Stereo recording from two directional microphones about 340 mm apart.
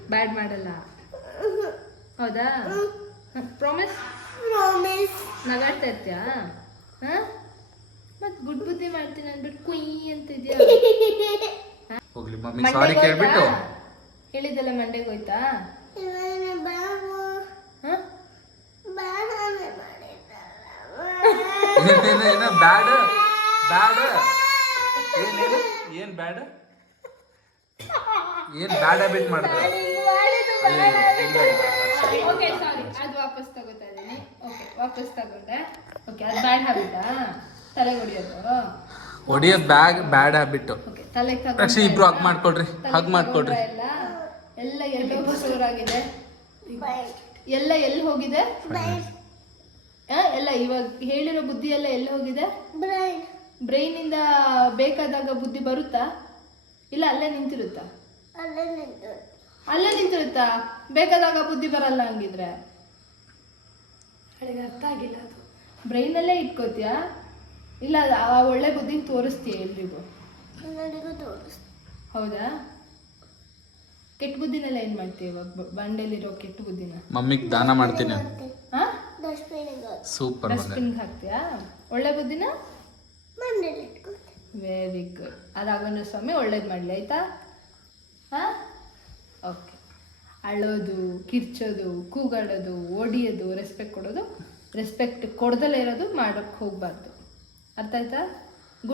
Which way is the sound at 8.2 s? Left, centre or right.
Left.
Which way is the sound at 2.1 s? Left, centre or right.
Left.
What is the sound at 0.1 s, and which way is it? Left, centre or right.
Speech, left.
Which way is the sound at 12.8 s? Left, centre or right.
Left.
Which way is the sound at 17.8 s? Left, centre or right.
Left.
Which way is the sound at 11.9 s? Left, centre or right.
Left.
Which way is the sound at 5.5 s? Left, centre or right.
Left.